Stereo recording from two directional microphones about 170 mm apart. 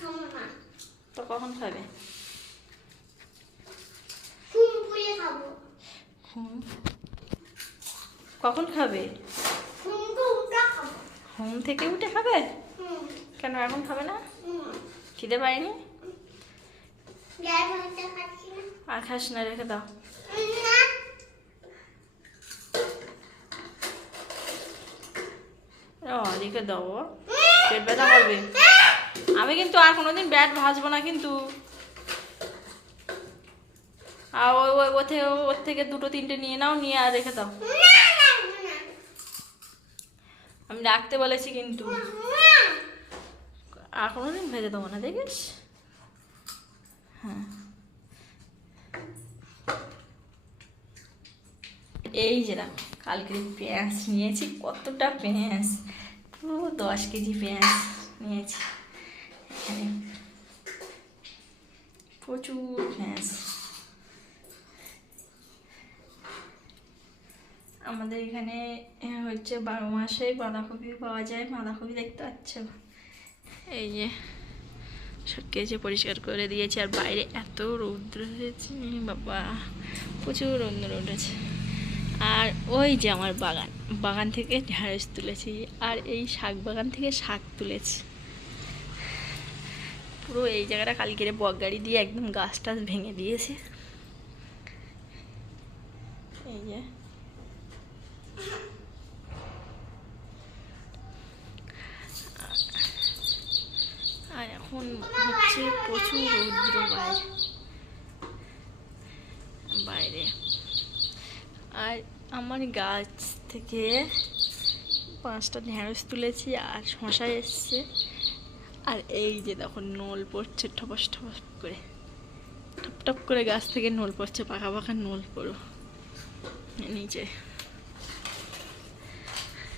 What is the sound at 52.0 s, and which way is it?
A woman's voice, 5° left (ahead or behind).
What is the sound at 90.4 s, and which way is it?
A woman's voice, 5° right (ahead or behind).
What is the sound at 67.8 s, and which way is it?
Speech, centre (ahead or behind).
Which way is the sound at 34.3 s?
Centre (ahead or behind).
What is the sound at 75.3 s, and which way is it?
Speech, 5° right (ahead or behind).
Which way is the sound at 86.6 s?
Centre (ahead or behind).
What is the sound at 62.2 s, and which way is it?
Speech, centre (ahead or behind).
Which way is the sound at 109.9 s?
Centre (ahead or behind).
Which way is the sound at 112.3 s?
Centre (ahead or behind).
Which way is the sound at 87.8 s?
15° right (ahead or behind).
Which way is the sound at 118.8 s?
15° left (ahead or behind).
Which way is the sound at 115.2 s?
15° right (ahead or behind).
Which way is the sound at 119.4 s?
5° left (ahead or behind).